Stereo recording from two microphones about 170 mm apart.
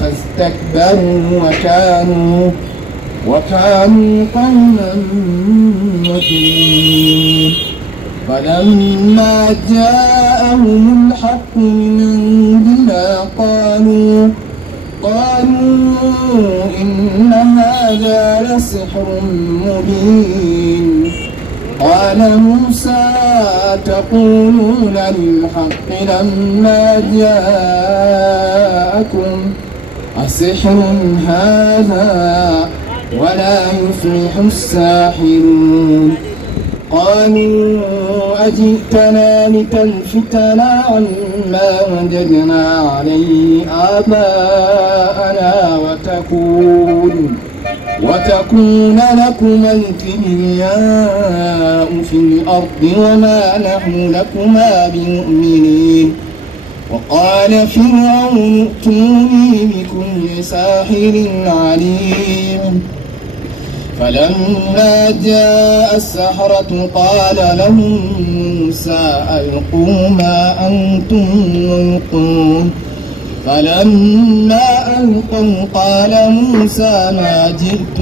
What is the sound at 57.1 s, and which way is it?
Speech, 45° left (ahead or behind).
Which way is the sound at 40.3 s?
30° left (ahead or behind).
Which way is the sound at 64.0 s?
45° left (ahead or behind).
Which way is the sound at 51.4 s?
35° left (ahead or behind).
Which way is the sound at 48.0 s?
30° left (ahead or behind).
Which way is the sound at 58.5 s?
45° left (ahead or behind).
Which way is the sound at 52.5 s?
40° left (ahead or behind).